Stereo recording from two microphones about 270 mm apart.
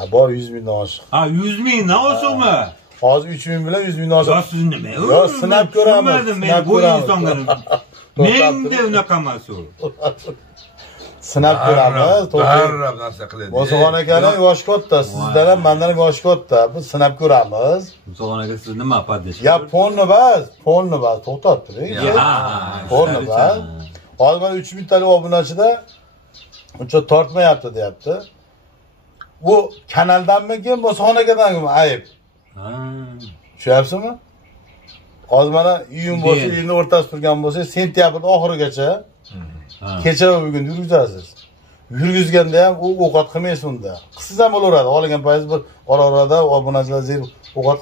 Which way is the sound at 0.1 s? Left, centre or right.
Centre.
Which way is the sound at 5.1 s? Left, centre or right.
Centre.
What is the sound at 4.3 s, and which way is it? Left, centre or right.
Speech, right.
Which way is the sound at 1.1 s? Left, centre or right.
Centre.